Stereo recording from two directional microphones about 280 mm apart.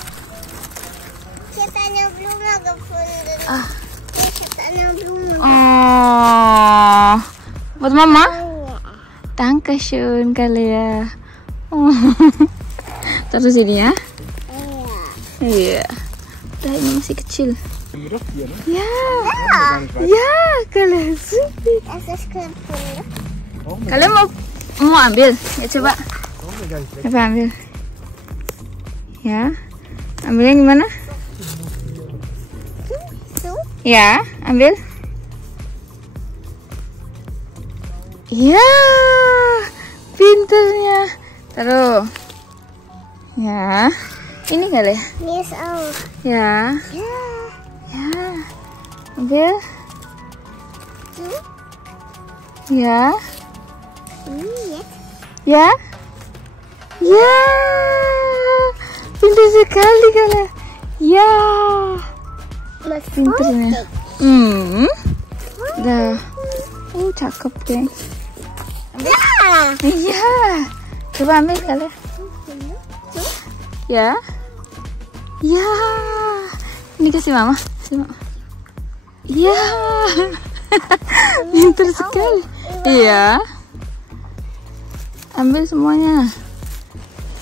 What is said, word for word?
Tanya Blume gefunden. Ah. Ich habe eine Blume. Oh. Was Mama? Oh. Dankeschön, Kalia. Oh. Taruh sini ya. Iya. Udah ini masih kecil. Ya. Ya, Kalia. Kalian mau mau ambil? Ya coba. Coba ambil. Ya. Ambilnya gimana? Ya, ambil. Ya, pinternya. Taruh. Ya, ini kali. Yes, oh. Ya. Ya. Ya. Ambil. Ya. Ya. Ya. Pintar sekali kali. Ya. Pinternya. Hmm. Dah. Oh, cakep deh. Ya. Iya. Coba ambil kali. Ya. Ya. Ini kasih mama. Kasih mama. Ya. Pintar sekali. Iya. Ambil semuanya.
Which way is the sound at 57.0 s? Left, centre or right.
Centre.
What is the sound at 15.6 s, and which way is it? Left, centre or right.
Speech, centre.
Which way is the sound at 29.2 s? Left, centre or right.
Centre.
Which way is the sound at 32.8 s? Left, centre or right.
Centre.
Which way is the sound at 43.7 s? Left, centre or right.
Centre.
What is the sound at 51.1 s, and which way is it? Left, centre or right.
A child's voice, centre.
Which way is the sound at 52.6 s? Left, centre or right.
Centre.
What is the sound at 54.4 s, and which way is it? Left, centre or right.
Music, centre.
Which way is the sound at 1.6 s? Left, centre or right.
Left.